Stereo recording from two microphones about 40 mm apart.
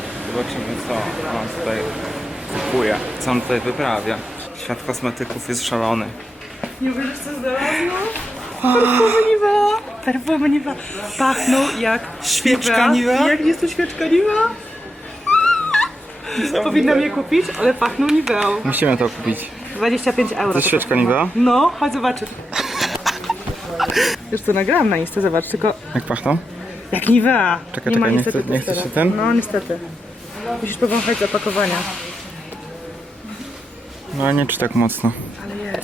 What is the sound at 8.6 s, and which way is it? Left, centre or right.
Speech, right.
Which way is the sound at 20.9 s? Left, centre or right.
Right.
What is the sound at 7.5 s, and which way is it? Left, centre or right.
Speech, centre.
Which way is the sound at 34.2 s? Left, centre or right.
Right.